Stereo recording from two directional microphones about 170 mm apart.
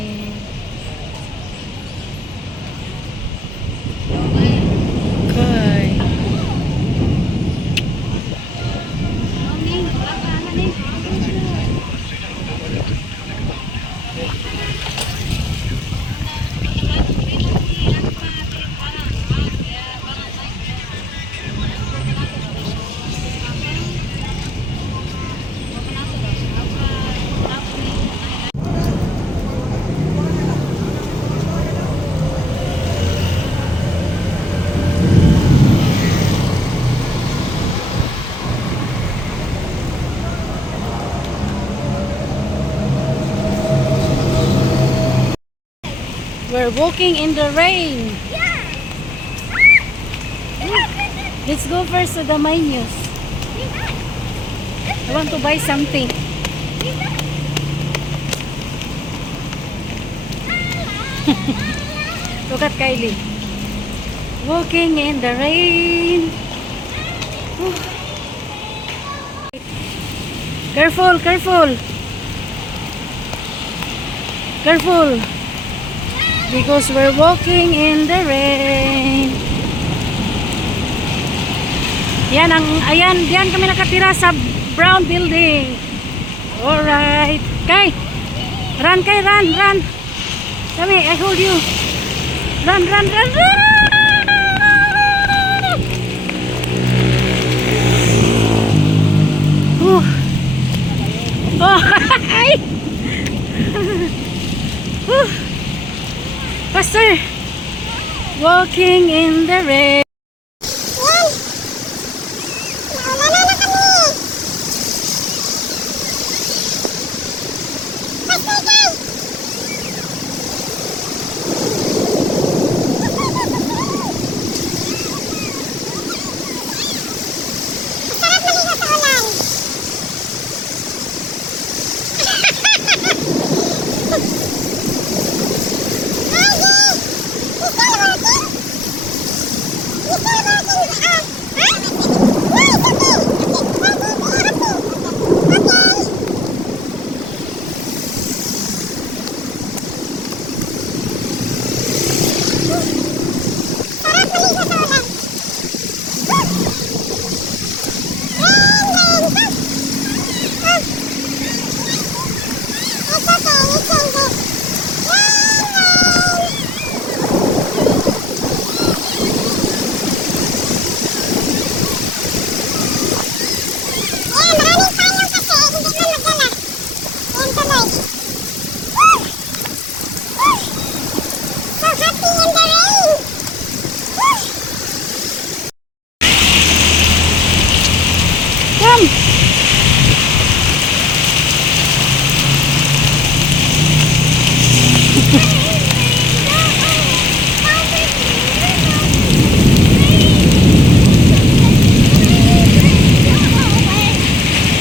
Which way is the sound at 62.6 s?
5° right (ahead or behind).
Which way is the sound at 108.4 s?
5° right (ahead or behind).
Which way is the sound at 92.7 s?
15° right (ahead or behind).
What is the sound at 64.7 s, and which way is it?
Speech, 5° right (ahead or behind).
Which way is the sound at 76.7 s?
20° right (ahead or behind).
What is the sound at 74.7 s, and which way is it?
Speech, 15° right (ahead or behind).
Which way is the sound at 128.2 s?
5° left (ahead or behind).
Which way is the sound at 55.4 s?
5° left (ahead or behind).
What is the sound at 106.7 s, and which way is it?
Speech, 5° right (ahead or behind).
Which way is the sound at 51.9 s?
20° left (ahead or behind).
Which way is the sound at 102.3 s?
5° left (ahead or behind).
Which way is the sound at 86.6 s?
15° right (ahead or behind).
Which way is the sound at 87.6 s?
Centre (ahead or behind).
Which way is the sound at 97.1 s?
75° right (ahead or behind).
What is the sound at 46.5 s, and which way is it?
Speech, 5° left (ahead or behind).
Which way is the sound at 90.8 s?
15° right (ahead or behind).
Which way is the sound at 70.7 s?
10° right (ahead or behind).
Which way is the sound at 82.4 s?
5° right (ahead or behind).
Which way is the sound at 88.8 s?
10° right (ahead or behind).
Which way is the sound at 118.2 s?
5° left (ahead or behind).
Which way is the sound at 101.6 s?
Centre (ahead or behind).